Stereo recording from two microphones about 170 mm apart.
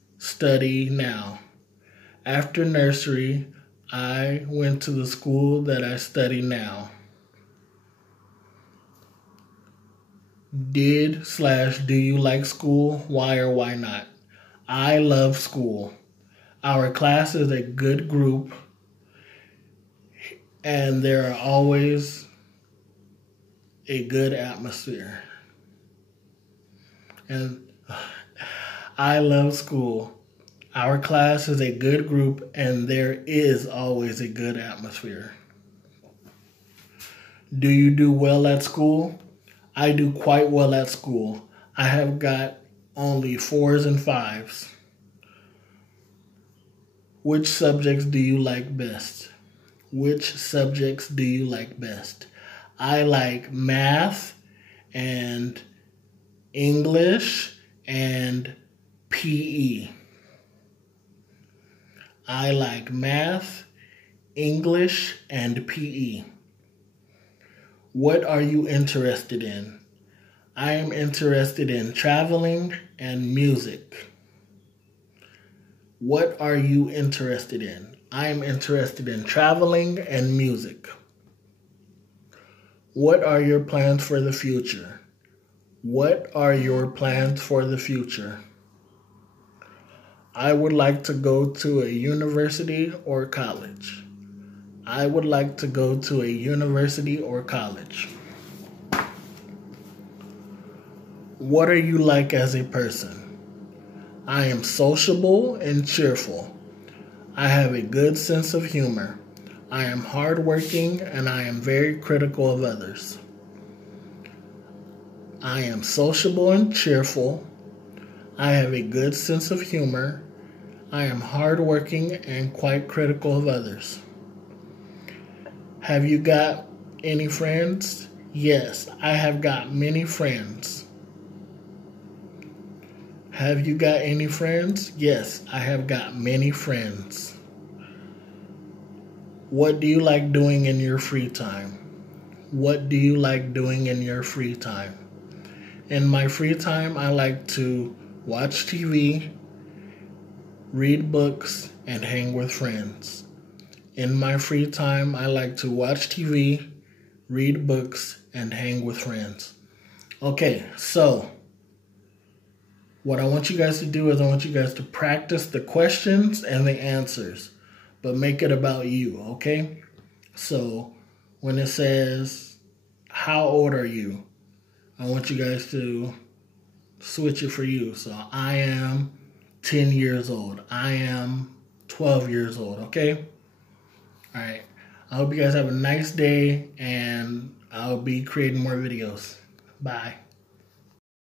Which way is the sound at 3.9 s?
15° right (ahead or behind).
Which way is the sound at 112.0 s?
15° right (ahead or behind).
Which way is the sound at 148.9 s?
55° left (ahead or behind).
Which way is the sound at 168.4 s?
10° right (ahead or behind).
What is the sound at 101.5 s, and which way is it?
Speech, 15° right (ahead or behind).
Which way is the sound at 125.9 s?
50° left (ahead or behind).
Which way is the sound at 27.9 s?
10° right (ahead or behind).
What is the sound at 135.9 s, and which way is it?
Speech, 15° right (ahead or behind).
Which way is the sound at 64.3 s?
15° right (ahead or behind).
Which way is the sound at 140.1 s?
50° left (ahead or behind).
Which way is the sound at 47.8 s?
10° right (ahead or behind).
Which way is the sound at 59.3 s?
50° left (ahead or behind).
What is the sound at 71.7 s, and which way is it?
Speech, 15° right (ahead or behind).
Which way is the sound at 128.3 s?
50° left (ahead or behind).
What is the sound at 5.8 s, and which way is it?
Speech, 15° right (ahead or behind).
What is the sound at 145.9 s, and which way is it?
Speech, 20° right (ahead or behind).